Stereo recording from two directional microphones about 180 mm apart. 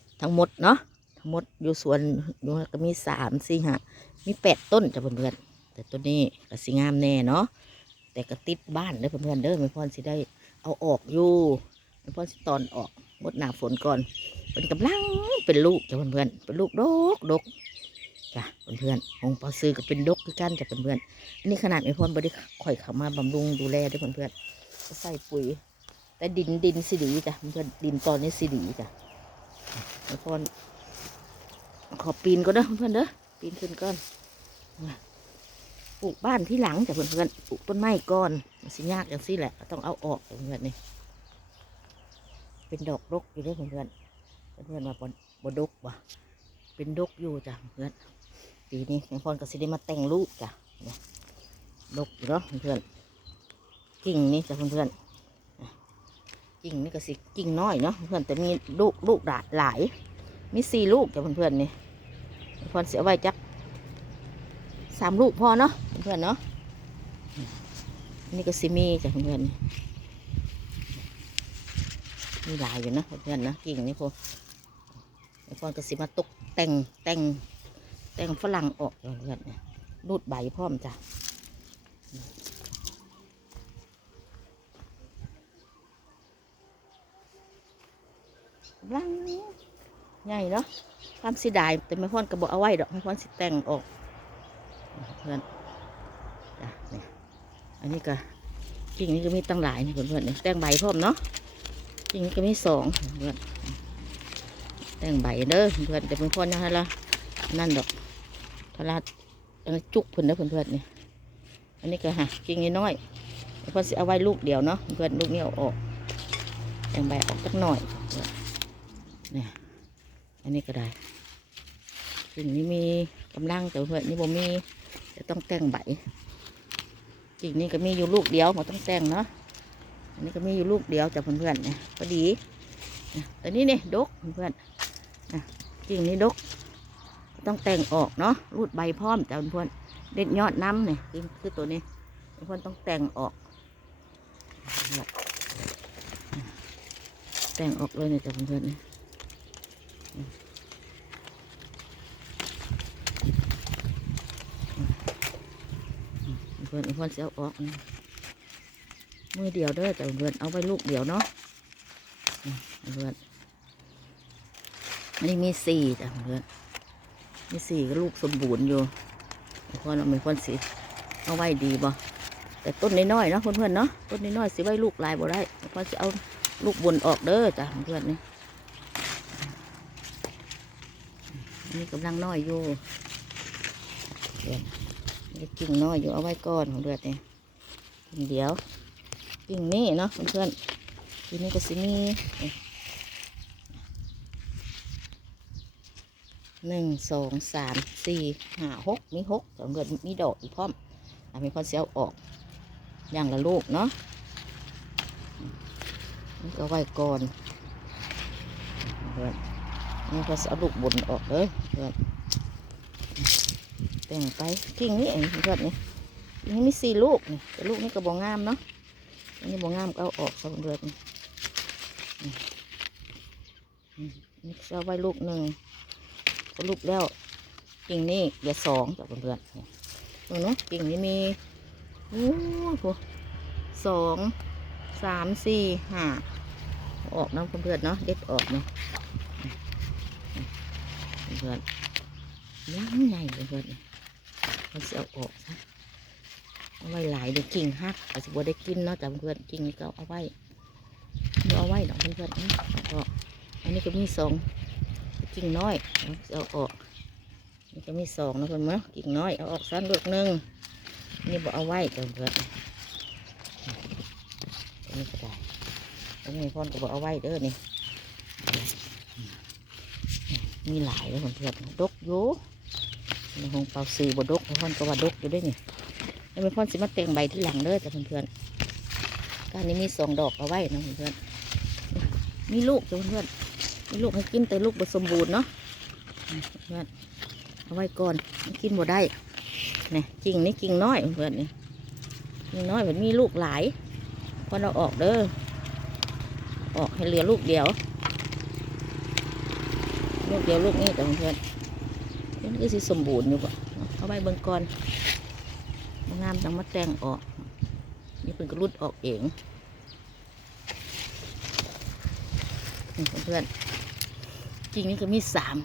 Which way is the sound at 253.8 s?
5° right (ahead or behind).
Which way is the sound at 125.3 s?
15° right (ahead or behind).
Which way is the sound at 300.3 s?
5° right (ahead or behind).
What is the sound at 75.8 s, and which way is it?
A woman's voice, 10° right (ahead or behind).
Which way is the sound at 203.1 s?
10° right (ahead or behind).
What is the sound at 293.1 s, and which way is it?
Speech, 5° right (ahead or behind).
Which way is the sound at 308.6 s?
5° right (ahead or behind).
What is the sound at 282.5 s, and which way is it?
Speech, 5° left (ahead or behind).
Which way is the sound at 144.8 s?
15° left (ahead or behind).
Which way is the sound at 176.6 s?
15° right (ahead or behind).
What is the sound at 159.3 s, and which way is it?
Speech, 5° right (ahead or behind).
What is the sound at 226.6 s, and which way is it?
Speech, 15° right (ahead or behind).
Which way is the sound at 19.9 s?
5° right (ahead or behind).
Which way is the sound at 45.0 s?
10° right (ahead or behind).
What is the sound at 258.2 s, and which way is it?
Speech, 15° right (ahead or behind).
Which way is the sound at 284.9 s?
15° right (ahead or behind).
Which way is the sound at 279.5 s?
Centre (ahead or behind).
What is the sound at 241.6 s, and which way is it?
Speech, 5° left (ahead or behind).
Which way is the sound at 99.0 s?
5° right (ahead or behind).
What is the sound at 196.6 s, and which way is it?
Speech, 15° right (ahead or behind).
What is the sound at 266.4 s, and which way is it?
Speech, 20° right (ahead or behind).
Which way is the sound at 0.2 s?
5° left (ahead or behind).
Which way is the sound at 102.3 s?
5° right (ahead or behind).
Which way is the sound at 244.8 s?
15° right (ahead or behind).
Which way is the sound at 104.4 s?
15° left (ahead or behind).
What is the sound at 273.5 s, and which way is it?
Speech, centre (ahead or behind).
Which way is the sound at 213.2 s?
20° left (ahead or behind).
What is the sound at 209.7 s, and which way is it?
Speech, 15° right (ahead or behind).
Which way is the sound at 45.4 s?
15° right (ahead or behind).